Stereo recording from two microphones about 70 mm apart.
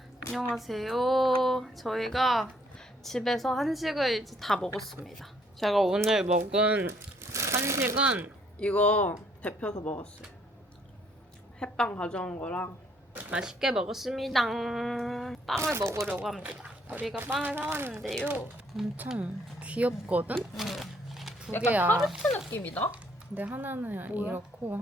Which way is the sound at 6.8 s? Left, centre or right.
Right.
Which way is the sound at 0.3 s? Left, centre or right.
Centre.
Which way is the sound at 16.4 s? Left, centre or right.
Right.